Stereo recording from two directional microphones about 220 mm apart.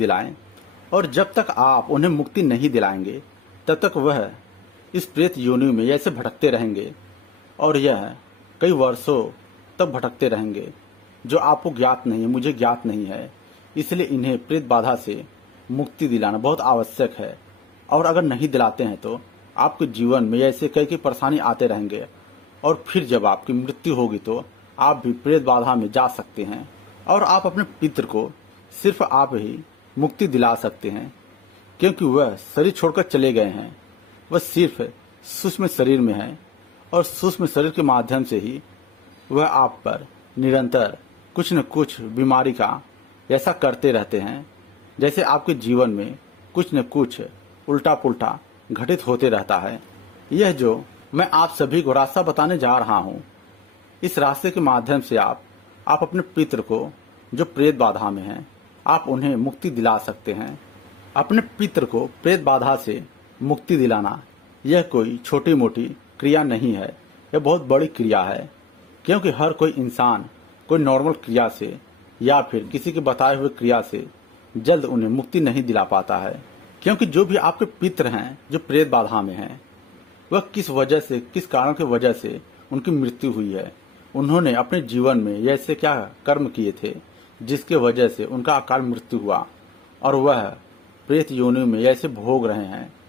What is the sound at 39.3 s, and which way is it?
A man's voice, 30° left (ahead or behind).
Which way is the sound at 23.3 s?
25° left (ahead or behind).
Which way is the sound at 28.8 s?
30° left (ahead or behind).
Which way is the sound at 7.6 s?
30° left (ahead or behind).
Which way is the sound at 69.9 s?
30° left (ahead or behind).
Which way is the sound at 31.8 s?
30° left (ahead or behind).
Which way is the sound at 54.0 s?
30° left (ahead or behind).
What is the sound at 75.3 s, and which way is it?
A man's voice, 30° left (ahead or behind).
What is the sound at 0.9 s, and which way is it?
Speech, 35° left (ahead or behind).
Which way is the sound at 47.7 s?
30° left (ahead or behind).